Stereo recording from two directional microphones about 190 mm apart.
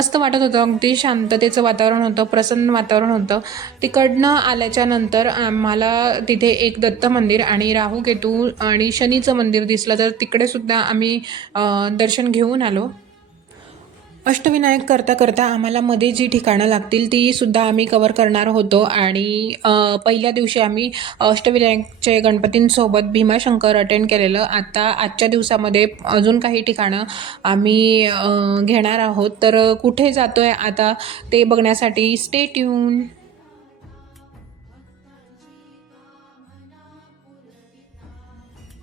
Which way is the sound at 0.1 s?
25° right (ahead or behind).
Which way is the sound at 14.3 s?
45° right (ahead or behind).